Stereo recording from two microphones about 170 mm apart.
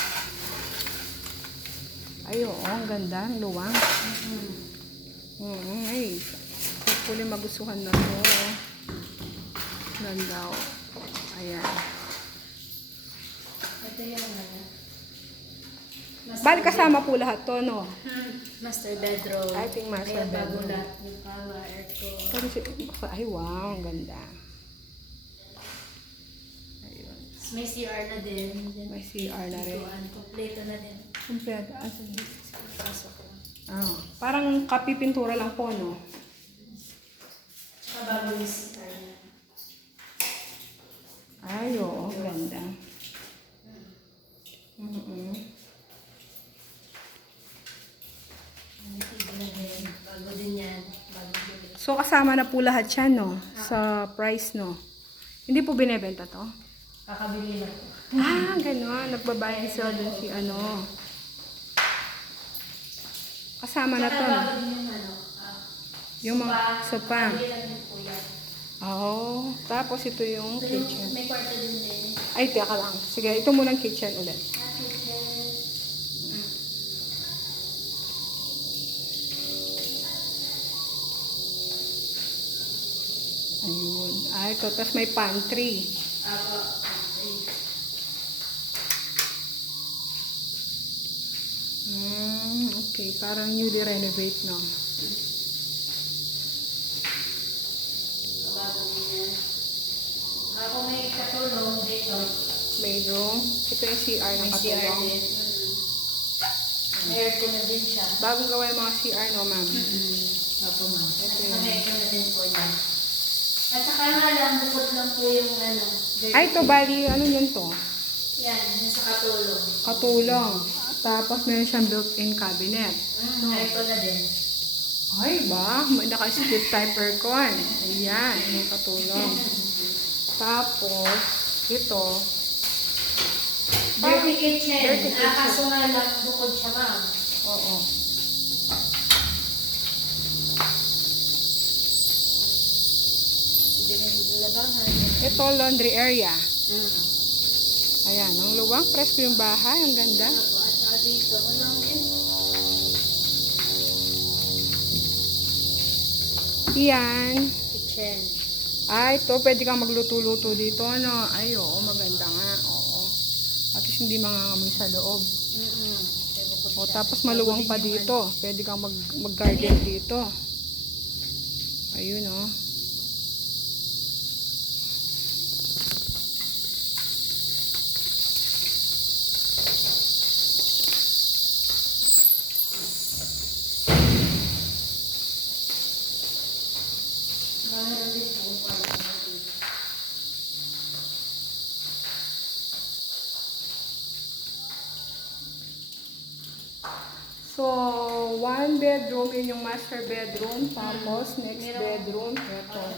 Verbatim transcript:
Ay, oo, ang ganda. Ang luwang. Mm-hmm. Mm-hmm. Ay, hopefully magustuhan na to. Ganda, o. Ayan. Ito yung ano. Bali kasama po lahat to, no? Hmm. Master bedroom. I think master Kaya bedroom. Bago lahat yung kama, aircon. Ay, wow. Ang ganda. Ayun. May C R na din. May C R na rin. Kompleto na din. Kompleto. Ah, oh. Parang kapipintura lang po, no? Tsaka bago yung C R na. Ay, oo. Ganda. Mm-hmm. Bago din yan. Bago din. So, kasama na po lahat yan, no? Sa price, no? Hindi po binibenta to? Kakabili na po. Ah, gano'n. Nagbabayan sila dun si ano. Kasama na to, no? Yung ano, yung mga sopa. Oo. Tapos ito yung kitchen. May kwarto din din. Ay, teka lang. Sige, ito muna ang kitchen ulit. Ah, kitchen. Ayun. Ay, ito. Tapos may pantry. Apo, pantry. Hmm, okay. Parang newly renovate, no? Ako may katulong dito. May room. Ito yung C R na katulong. May C R din. May aircon na din siya. Bagong gawa yung mga C R, no, ma'am? Mm-hmm. Apo, ma'am. May aircon na din po yan. At saka nga lang, bukod lang po yung ano. Ay, ito, bali, ano yan to? Yan, yung sa katulong. Katulong. Tapos meron siyang built-in cabinet. Mm, so, aircon na din. Ay, ba? May naka-split type aircon. Ayan, yung katulong. Tapos, ito. Dirty kitchen. Dirty kitchen. Ah, kaso nga lang bukod siya, ma'am. Oo. Ito, laundry area. Mm. Ayan, ang luwang. Presko yung bahay. Ang ganda. At saka dito, lang din. Yan. Kitchen. Ay, ito, pwede kang magluto-luto dito, no? Ay, oo, maganda nga, oo. At least hindi mangangamoy sa loob. Mm-hmm. O, tapos maluwang pa dito. Pwede kang mag, mag-garden dito. Ayun, oh. So, one bedroom, yun yung master bedroom. Tapos, next bedroom, ito.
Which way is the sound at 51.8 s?
5° left (ahead or behind).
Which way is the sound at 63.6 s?
10° left (ahead or behind).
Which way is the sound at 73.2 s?
5° left (ahead or behind).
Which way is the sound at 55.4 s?
10° left (ahead or behind).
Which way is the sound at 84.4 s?
10° right (ahead or behind).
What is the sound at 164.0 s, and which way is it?
Cricket, centre (ahead or behind).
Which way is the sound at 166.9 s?
Centre (ahead or behind).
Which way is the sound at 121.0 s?
15° left (ahead or behind).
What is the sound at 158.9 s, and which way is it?
Speech, 15° left (ahead or behind).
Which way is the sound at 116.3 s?
15° left (ahead or behind).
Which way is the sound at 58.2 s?
Centre (ahead or behind).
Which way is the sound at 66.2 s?
10° left (ahead or behind).